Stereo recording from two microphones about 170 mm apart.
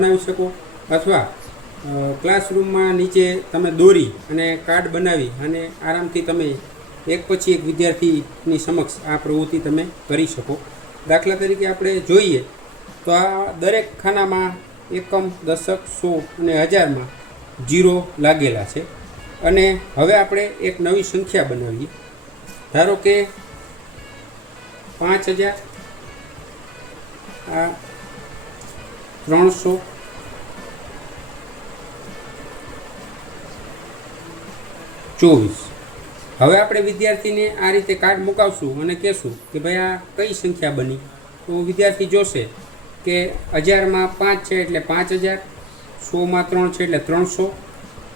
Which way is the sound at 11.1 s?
45° right (ahead or behind).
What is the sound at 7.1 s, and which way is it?
A man's voice, 45° right (ahead or behind).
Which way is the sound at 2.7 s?
60° right (ahead or behind).